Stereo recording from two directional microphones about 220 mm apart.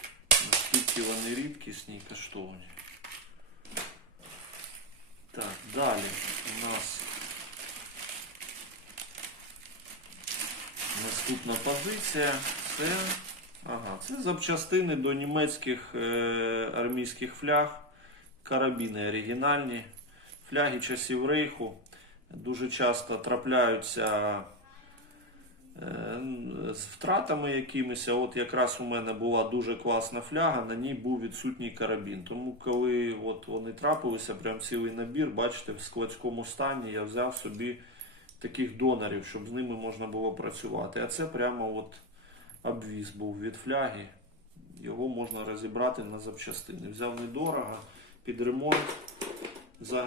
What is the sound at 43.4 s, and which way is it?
Speech, 55° right (ahead or behind).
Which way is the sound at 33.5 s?
55° right (ahead or behind).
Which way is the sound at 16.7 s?
60° right (ahead or behind).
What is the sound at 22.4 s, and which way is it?
Speech, 60° right (ahead or behind).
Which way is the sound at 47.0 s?
55° right (ahead or behind).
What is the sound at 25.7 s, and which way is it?
Speech, 50° right (ahead or behind).